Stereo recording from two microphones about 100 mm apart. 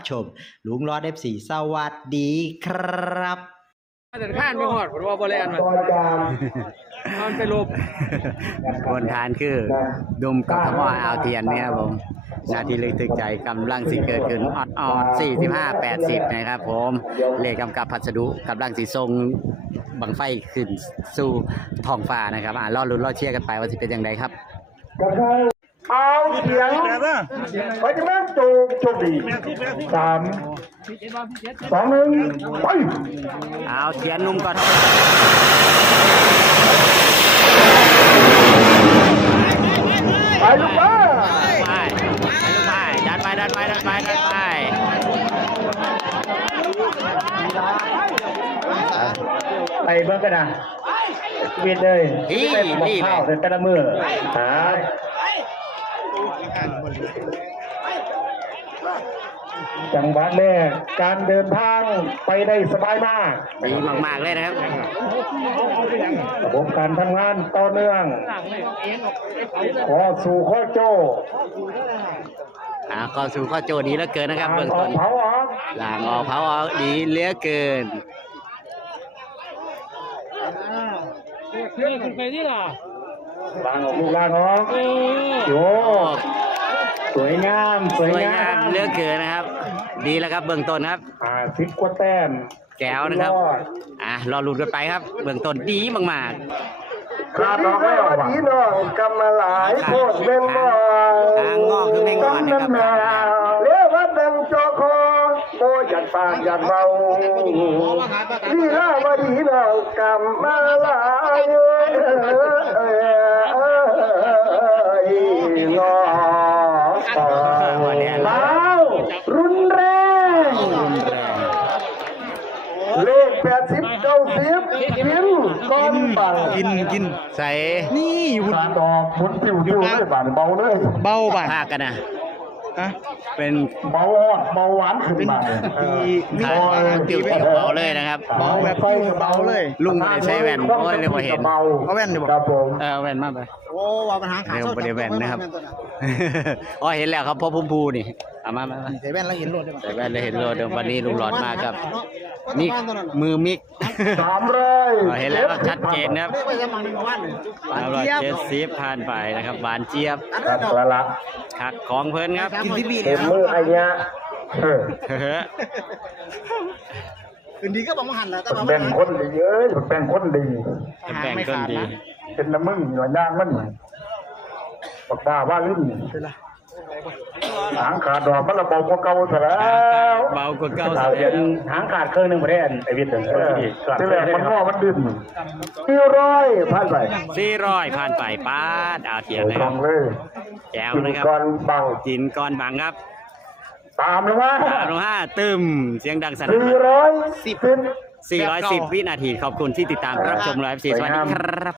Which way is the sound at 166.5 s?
25° left (ahead or behind).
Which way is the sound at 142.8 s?
10° right (ahead or behind).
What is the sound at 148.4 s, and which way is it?
A man's voice, 10° right (ahead or behind).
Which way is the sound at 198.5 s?
10° right (ahead or behind).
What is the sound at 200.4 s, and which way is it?
Speech, 10° left (ahead or behind).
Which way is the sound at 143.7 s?
20° left (ahead or behind).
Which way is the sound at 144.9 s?
5° left (ahead or behind).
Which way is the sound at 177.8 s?
20° right (ahead or behind).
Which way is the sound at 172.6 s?
20° right (ahead or behind).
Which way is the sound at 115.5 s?
30° right (ahead or behind).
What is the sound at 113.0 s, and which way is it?
Carnatic music, 10° right (ahead or behind).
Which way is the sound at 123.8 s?
60° left (ahead or behind).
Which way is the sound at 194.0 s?
30° right (ahead or behind).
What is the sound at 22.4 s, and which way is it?
Speech, 35° right (ahead or behind).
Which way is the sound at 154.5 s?
40° right (ahead or behind).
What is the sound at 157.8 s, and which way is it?
Speech, 20° right (ahead or behind).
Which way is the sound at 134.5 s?
55° right (ahead or behind).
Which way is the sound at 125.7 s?
55° right (ahead or behind).